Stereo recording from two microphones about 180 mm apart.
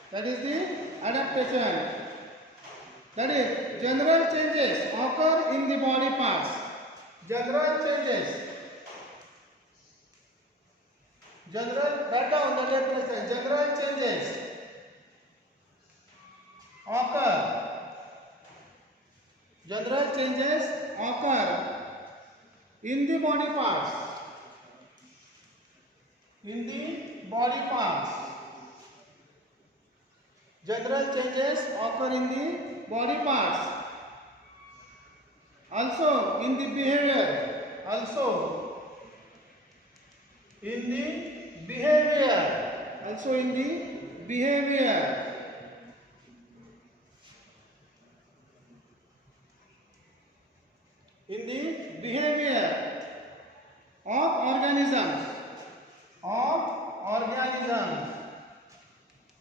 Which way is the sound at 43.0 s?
45° right (ahead or behind).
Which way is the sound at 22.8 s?
45° right (ahead or behind).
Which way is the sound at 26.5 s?
25° right (ahead or behind).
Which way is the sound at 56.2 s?
15° right (ahead or behind).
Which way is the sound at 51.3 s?
30° right (ahead or behind).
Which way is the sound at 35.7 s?
40° right (ahead or behind).